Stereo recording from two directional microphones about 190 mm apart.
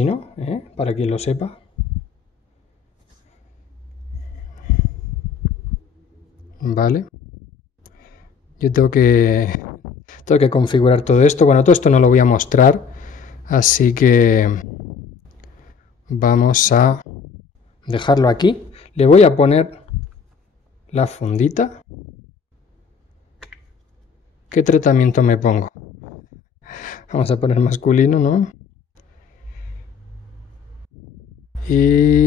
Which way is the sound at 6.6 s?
45° left (ahead or behind).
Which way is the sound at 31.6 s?
45° left (ahead or behind).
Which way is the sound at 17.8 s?
25° left (ahead or behind).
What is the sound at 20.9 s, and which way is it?
Speech, 35° left (ahead or behind).